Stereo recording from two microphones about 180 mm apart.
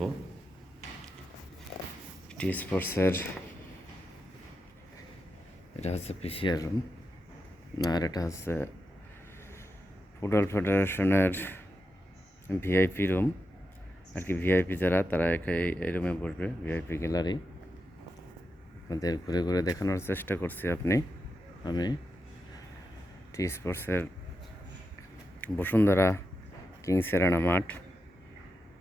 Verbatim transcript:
টি স্পোর্টসের এটা হচ্ছে পিসিআর রুম, আর এটা হচ্ছে ফুটবল ফেডারেশনের ভিআইপি রুম আর কি। ভিআইপি যারা তারা এই রুমে বসবে, ভিআইপি গ্যালারি। আপনাদের ঘুরে ঘুরে দেখানোর চেষ্টা করছি আপনি আমি টি স্পোর্টসের বসুন্ধরা কিংস এরানা মাঠ।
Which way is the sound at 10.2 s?
15° left (ahead or behind).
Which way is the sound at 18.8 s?
20° left (ahead or behind).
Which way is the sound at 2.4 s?
10° left (ahead or behind).